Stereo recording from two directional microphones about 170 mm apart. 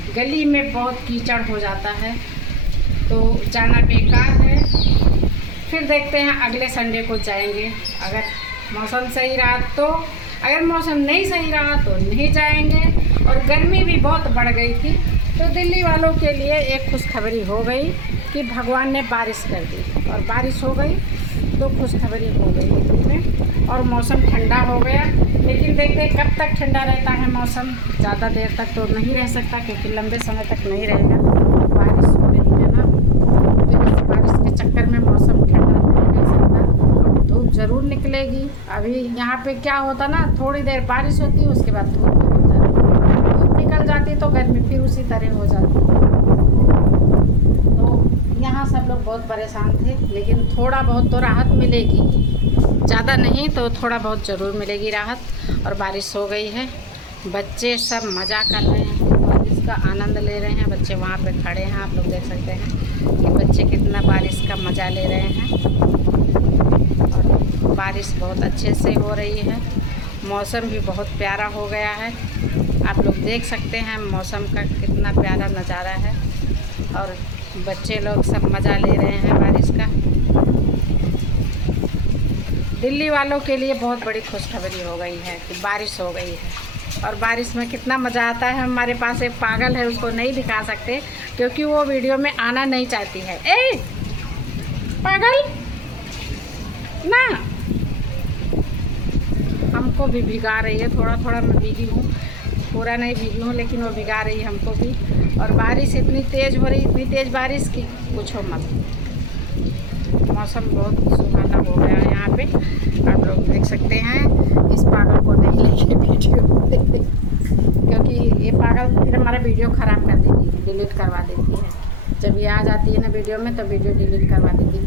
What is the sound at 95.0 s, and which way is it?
A woman's voice, centre (ahead or behind).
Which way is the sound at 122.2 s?
10° right (ahead or behind).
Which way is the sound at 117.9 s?
5° right (ahead or behind).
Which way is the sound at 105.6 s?
5° right (ahead or behind).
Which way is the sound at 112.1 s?
Centre (ahead or behind).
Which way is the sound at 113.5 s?
15° right (ahead or behind).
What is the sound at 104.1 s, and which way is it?
Speech, 5° right (ahead or behind).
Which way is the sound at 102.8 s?
Centre (ahead or behind).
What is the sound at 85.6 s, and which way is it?
A woman's voice, centre (ahead or behind).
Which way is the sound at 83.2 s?
Centre (ahead or behind).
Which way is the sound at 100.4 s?
5° right (ahead or behind).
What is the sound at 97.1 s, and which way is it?
A woman's voice, 5° right (ahead or behind).